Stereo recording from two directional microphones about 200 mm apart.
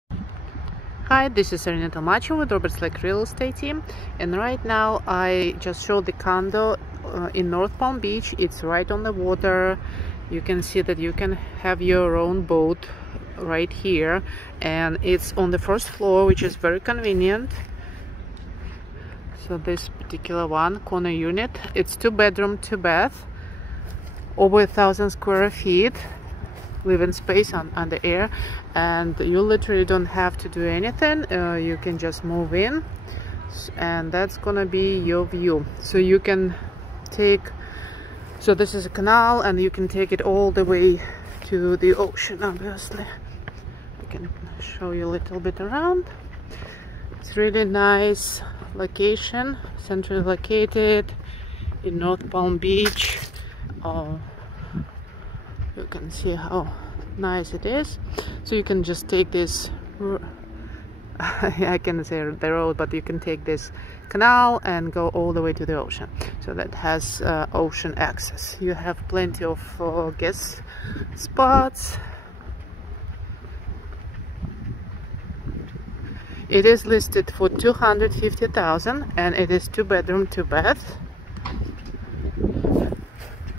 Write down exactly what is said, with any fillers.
Hi, this is Serena Tolmachin with Roberts Lake Real Estate Team, and right now I just showed the condo uh, in North Palm Beach. It's right on the water. You can see that you can have your own boat right here, and it's on the first floor, which is very convenient. So this particular one, corner unit, it's two bedroom, two bath, over a thousand square feet. Living space on, on the air, and you literally don't have to do anything. Uh, you can just move in, and that's gonna be your view. So you can take, so this is a canal, and you can take it all the way to the ocean. Obviously I can show you a little bit around. It's really nice location, centrally located in North Palm Beach. uh, You can see how nice it is. So you can just take this, I can say the road, but you can take this canal and go all the way to the ocean. So that has uh, ocean access. You have plenty of uh, guest spots. It is listed for two hundred fifty thousand dollars, and it is two bedroom, two bath.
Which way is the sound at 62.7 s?
10° left (ahead or behind).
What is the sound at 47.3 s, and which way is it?
Speech, 15° left (ahead or behind).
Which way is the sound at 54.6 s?
30° left (ahead or behind).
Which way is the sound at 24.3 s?
10° left (ahead or behind).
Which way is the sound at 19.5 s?
10° left (ahead or behind).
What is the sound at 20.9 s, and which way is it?
A woman's voice, 5° left (ahead or behind).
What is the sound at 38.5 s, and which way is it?
A woman's voice, 20° left (ahead or behind).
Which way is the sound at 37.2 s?
15° left (ahead or behind).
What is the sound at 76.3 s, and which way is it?
Speech, 15° left (ahead or behind).